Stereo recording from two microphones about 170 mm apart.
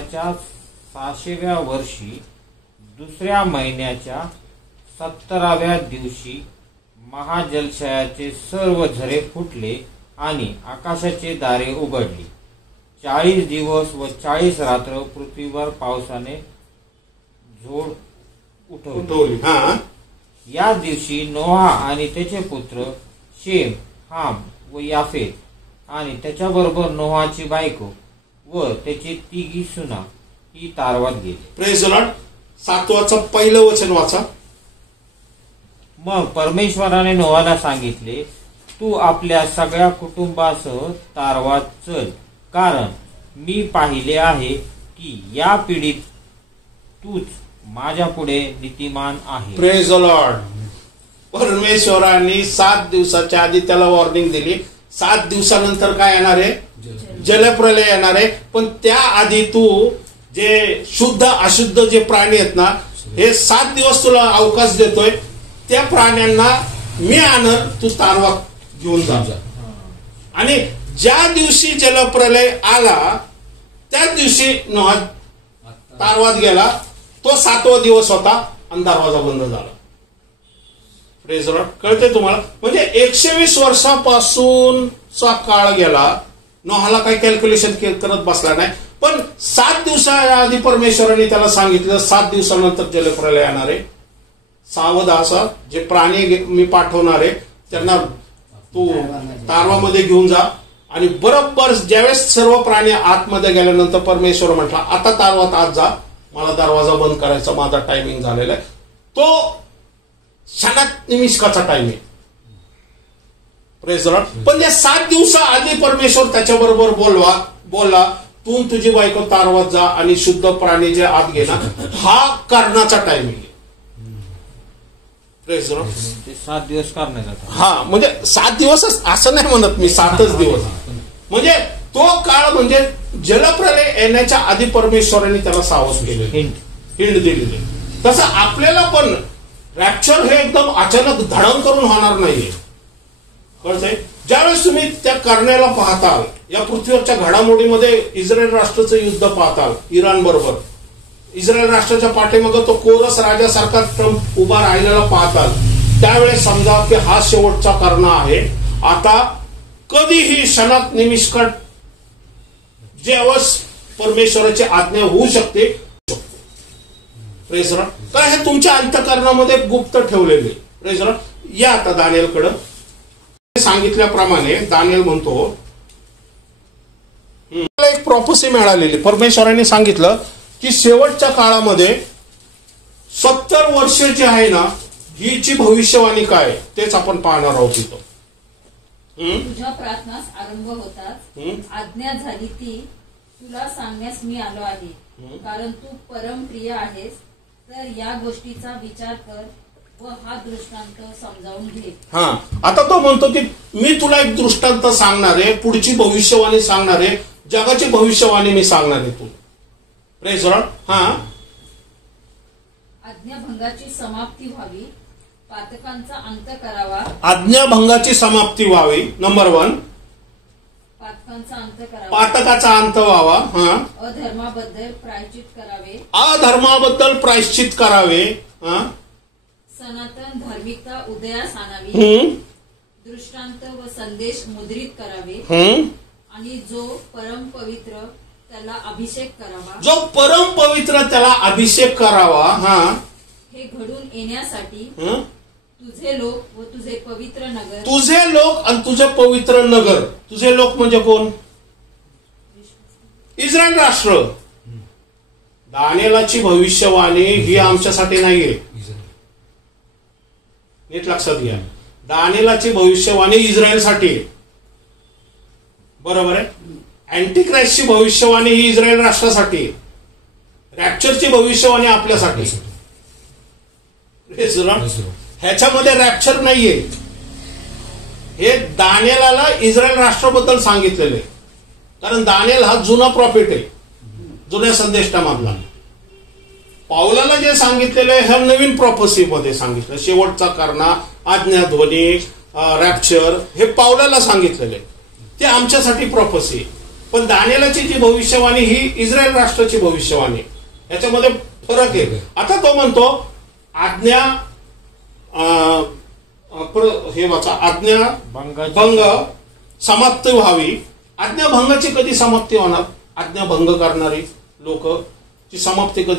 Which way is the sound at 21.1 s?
10° left (ahead or behind).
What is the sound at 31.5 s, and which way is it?
A man's voice, 55° left (ahead or behind).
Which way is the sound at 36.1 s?
10° left (ahead or behind).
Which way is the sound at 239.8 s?
45° left (ahead or behind).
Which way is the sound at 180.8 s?
25° left (ahead or behind).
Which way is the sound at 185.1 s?
45° left (ahead or behind).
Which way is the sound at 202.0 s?
20° left (ahead or behind).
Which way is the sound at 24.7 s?
10° left (ahead or behind).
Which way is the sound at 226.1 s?
40° left (ahead or behind).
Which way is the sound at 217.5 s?
30° left (ahead or behind).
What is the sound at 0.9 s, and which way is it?
A man's voice, 5° left (ahead or behind).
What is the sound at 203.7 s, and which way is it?
A man's voice, 40° left (ahead or behind).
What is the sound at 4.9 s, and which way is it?
A man's voice, 10° left (ahead or behind).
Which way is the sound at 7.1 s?
5° left (ahead or behind).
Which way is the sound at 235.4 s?
20° left (ahead or behind).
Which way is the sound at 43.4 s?
5° left (ahead or behind).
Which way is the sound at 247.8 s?
45° left (ahead or behind).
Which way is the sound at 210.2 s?
45° left (ahead or behind).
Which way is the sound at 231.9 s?
30° left (ahead or behind).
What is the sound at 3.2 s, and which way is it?
A man's voice, 10° left (ahead or behind).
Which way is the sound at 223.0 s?
45° left (ahead or behind).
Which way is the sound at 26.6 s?
10° left (ahead or behind).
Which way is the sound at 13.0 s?
10° left (ahead or behind).